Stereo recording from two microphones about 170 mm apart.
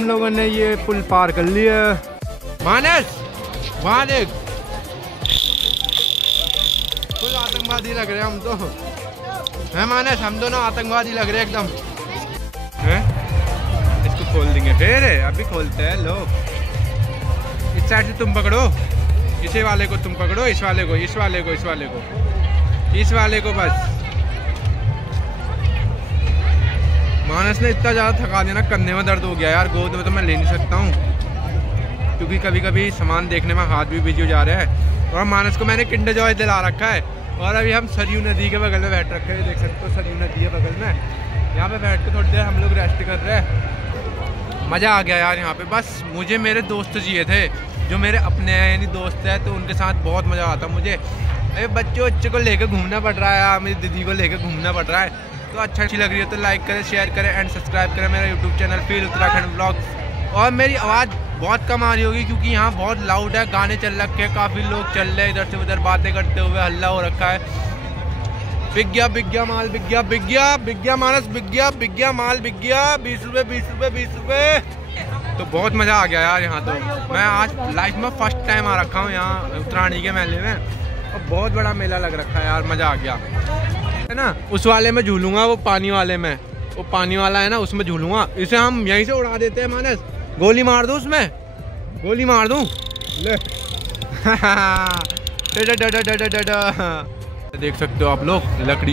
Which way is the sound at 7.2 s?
5° right (ahead or behind).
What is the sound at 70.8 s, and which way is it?
Speech, 15° left (ahead or behind).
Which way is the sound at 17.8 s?
15° left (ahead or behind).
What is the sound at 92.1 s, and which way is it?
Speech, 25° right (ahead or behind).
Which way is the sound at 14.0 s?
Centre (ahead or behind).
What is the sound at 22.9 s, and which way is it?
A man's voice, centre (ahead or behind).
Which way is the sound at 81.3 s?
15° left (ahead or behind).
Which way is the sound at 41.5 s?
10° right (ahead or behind).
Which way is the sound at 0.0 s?
10° left (ahead or behind).